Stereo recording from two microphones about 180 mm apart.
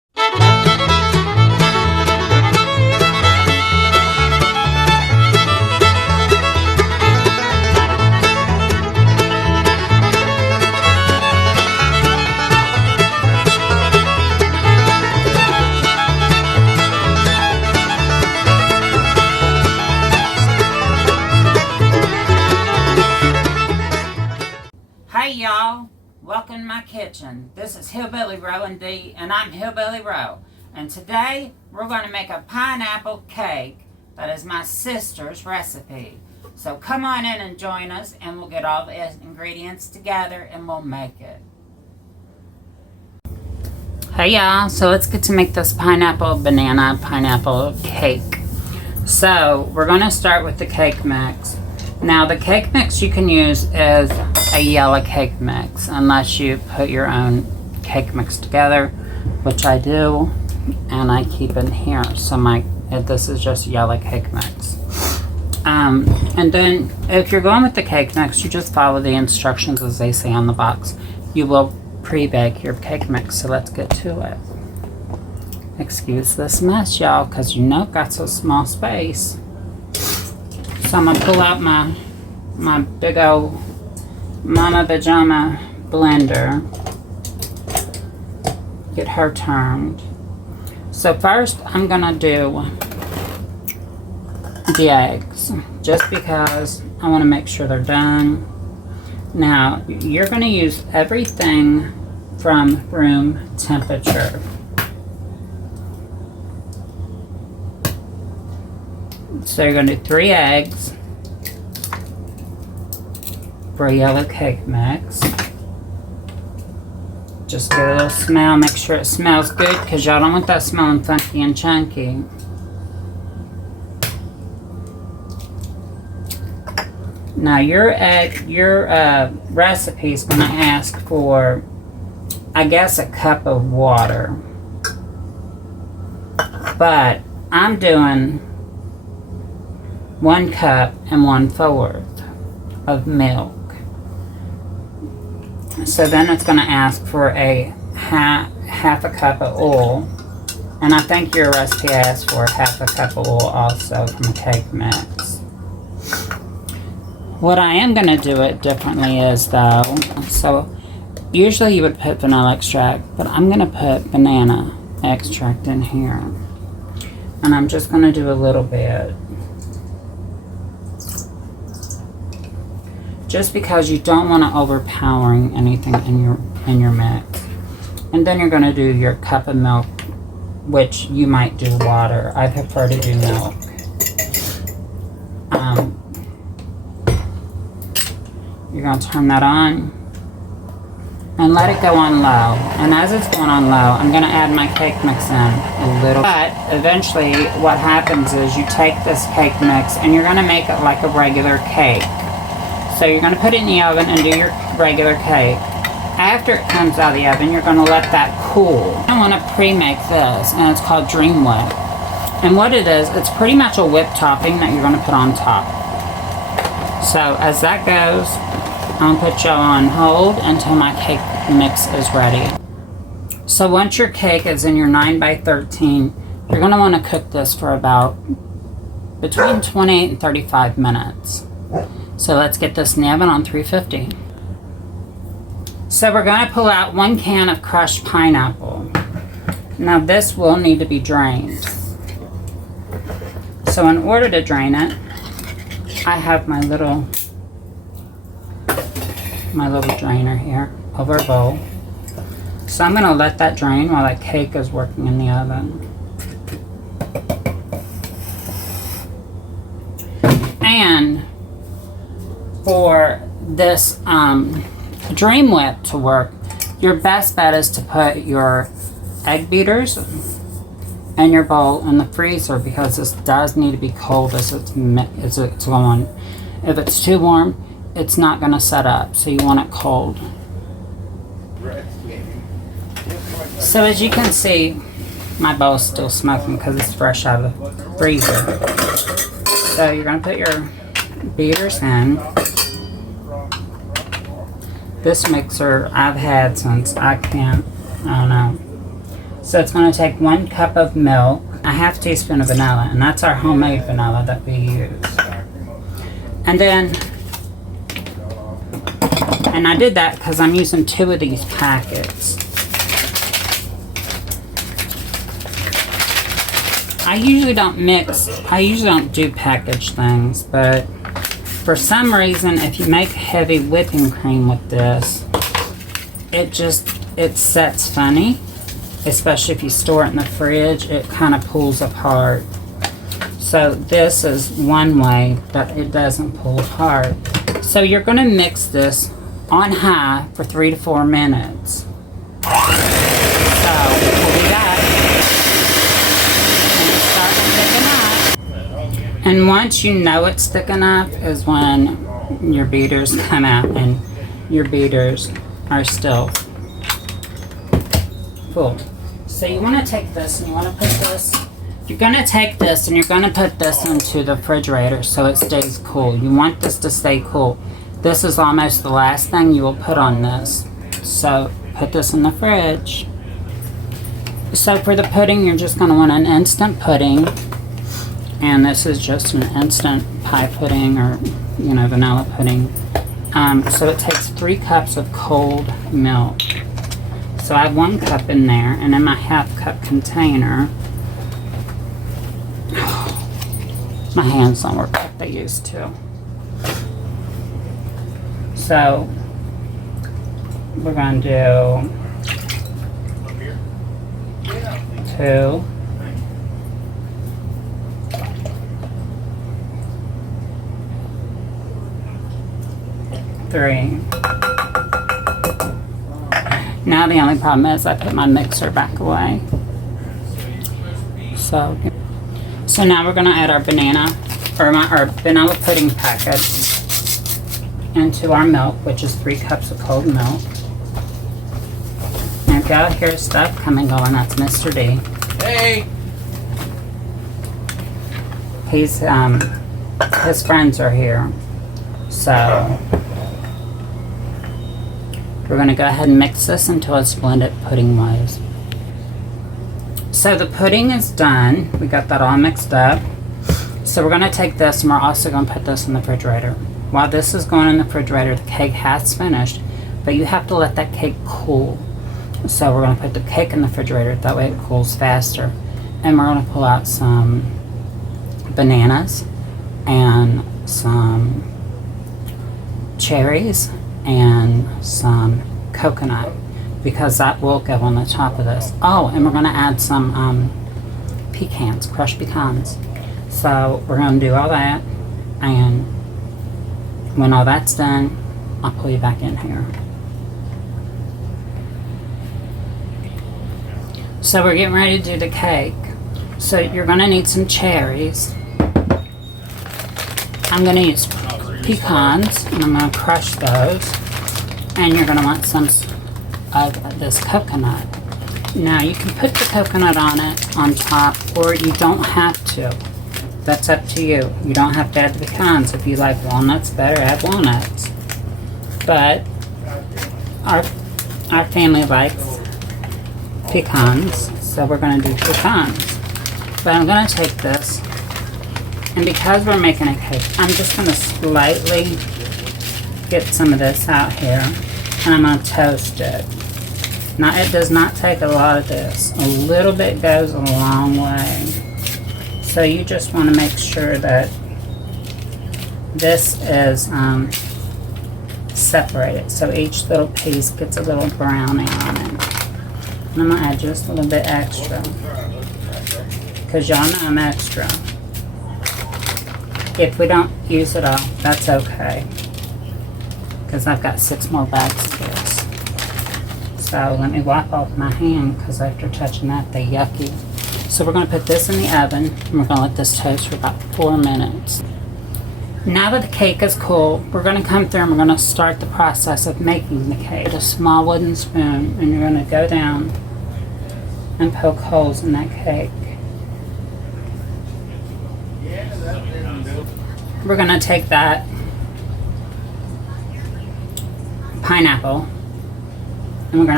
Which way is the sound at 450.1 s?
20° left (ahead or behind).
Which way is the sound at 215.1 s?
30° left (ahead or behind).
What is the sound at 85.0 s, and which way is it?
Speech, 10° left (ahead or behind).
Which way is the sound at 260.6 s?
15° left (ahead or behind).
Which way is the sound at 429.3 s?
15° left (ahead or behind).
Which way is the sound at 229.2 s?
25° left (ahead or behind).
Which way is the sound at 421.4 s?
30° left (ahead or behind).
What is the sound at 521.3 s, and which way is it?
Speech, 25° left (ahead or behind).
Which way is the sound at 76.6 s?
25° left (ahead or behind).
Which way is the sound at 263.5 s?
25° left (ahead or behind).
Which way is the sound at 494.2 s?
25° left (ahead or behind).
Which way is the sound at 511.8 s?
20° left (ahead or behind).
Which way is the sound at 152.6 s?
25° left (ahead or behind).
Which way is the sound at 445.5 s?
20° left (ahead or behind).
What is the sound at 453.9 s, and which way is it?
Speech, 20° left (ahead or behind).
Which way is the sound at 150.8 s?
15° left (ahead or behind).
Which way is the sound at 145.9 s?
15° left (ahead or behind).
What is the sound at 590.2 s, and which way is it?
A woman's voice, 20° left (ahead or behind).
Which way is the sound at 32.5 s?
5° right (ahead or behind).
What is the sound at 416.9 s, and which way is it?
Speech, 20° left (ahead or behind).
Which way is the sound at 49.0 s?
15° right (ahead or behind).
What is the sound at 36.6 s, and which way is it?
Speech, 5° right (ahead or behind).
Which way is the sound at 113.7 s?
25° left (ahead or behind).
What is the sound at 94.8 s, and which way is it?
Speech, 25° left (ahead or behind).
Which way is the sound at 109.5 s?
25° left (ahead or behind).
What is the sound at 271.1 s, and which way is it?
Speech, 20° left (ahead or behind).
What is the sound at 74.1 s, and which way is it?
Speech, 10° left (ahead or behind).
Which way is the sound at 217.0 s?
30° left (ahead or behind).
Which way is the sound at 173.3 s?
15° left (ahead or behind).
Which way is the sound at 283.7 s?
25° left (ahead or behind).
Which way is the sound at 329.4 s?
25° left (ahead or behind).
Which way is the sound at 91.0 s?
20° left (ahead or behind).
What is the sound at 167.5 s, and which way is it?
Speech, 15° left (ahead or behind).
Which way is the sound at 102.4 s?
20° left (ahead or behind).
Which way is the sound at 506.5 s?
25° left (ahead or behind).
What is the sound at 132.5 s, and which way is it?
Speech, 20° left (ahead or behind).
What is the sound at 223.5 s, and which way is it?
Speech, 25° left (ahead or behind).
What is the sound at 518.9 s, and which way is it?
Speech, 30° left (ahead or behind).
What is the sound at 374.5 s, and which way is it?
Speech, 30° left (ahead or behind).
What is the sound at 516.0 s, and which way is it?
Speech, 25° left (ahead or behind).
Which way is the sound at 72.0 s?
Centre (ahead or behind).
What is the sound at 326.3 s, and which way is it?
Speech, 30° left (ahead or behind).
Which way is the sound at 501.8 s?
25° left (ahead or behind).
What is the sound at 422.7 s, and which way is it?
Speech, 30° left (ahead or behind).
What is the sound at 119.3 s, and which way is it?
Speech, 25° left (ahead or behind).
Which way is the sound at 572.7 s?
25° left (ahead or behind).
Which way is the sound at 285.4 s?
25° left (ahead or behind).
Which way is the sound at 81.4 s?
35° left (ahead or behind).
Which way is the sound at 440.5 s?
20° left (ahead or behind).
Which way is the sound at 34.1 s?
5° right (ahead or behind).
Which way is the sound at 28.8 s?
5° right (ahead or behind).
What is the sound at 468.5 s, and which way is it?
Speech, 20° left (ahead or behind).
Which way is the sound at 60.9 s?
5° left (ahead or behind).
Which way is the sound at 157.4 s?
35° left (ahead or behind).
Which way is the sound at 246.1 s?
20° left (ahead or behind).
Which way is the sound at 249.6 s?
20° left (ahead or behind).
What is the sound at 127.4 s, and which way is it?
Speech, 25° left (ahead or behind).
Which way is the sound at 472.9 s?
20° left (ahead or behind).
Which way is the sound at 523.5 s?
25° left (ahead or behind).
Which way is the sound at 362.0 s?
45° left (ahead or behind).